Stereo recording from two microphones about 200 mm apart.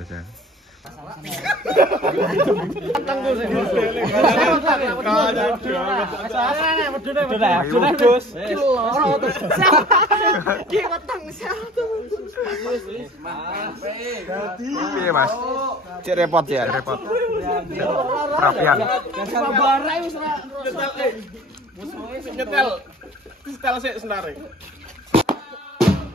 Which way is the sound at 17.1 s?
45° right (ahead or behind).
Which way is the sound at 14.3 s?
15° right (ahead or behind).